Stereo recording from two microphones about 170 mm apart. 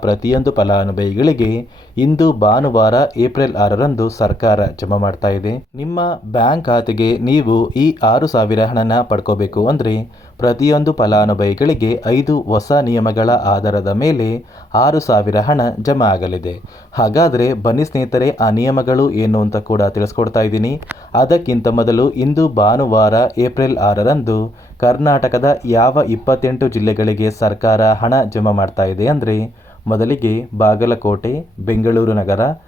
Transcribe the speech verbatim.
ಪ್ರತಿಯೊಂದು ಫಲಾನುಭವಿಗಳಿಗೆ ಇಂದು ಭಾನುವಾರ ಏಪ್ರಿಲ್ ಆರರಂದು ಸರ್ಕಾರ ಜಮಾ ಮಾಡ್ತಾ ಇದೆ. ನಿಮ್ಮ ಬ್ಯಾಂಕ್ ಖಾತೆಗೆ ನೀವು ಈ ಆರು ಸಾವಿರ ಹಣನ ಪಡ್ಕೋಬೇಕು ಅಂದರೆ ಪ್ರತಿಯೊಂದು ಫಲಾನುಭವಿಗಳಿಗೆ ಐದು ಹೊಸ ನಿಯಮಗಳ ಆಧಾರದ ಮೇಲೆ ಆರು ಸಾವಿರ ಹಣ ಜಮಾ ಆಗಲಿದೆ. ಹಾಗಾದರೆ ಬನ್ನಿ ಸ್ನೇಹಿತರೆ, ಆ ನಿಯಮಗಳು ಏನು ಅಂತ ಕೂಡ ತಿಳಿಸ್ಕೊಡ್ತಾ ಇದ್ದೀನಿ. ಅದಕ್ಕಿಂತ ಮೊದಲು ಇಂದು ಭಾನುವಾರ ಏಪ್ರಿಲ್ ಆರರಂದು ಕರ್ನಾಟಕದ ಯಾವ ಇಪ್ಪತ್ತೆಂಟು ಜಿಲ್ಲೆಗಳಿಗೆ ಸರ್ಕಾರ ಹಣ ಜಮಾ ಮಾಡ್ತಾ ಇದೆ ಅಂದರೆ ಮೊದಲಿಗೆ ಬಾಗಲಕೋಟೆ, ಬೆಂಗಳೂರು ನಗರ,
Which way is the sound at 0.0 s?
25° left (ahead or behind).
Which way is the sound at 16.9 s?
20° left (ahead or behind).